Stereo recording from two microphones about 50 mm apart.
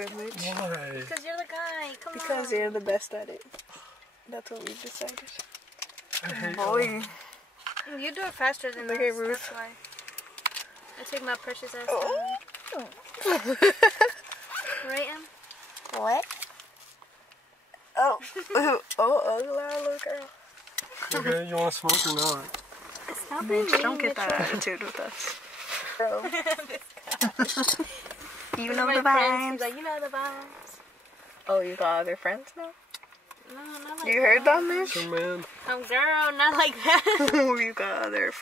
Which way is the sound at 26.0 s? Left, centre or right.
Left.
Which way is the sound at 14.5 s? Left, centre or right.
Left.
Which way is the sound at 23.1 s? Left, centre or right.
Centre.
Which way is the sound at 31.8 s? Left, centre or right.
Centre.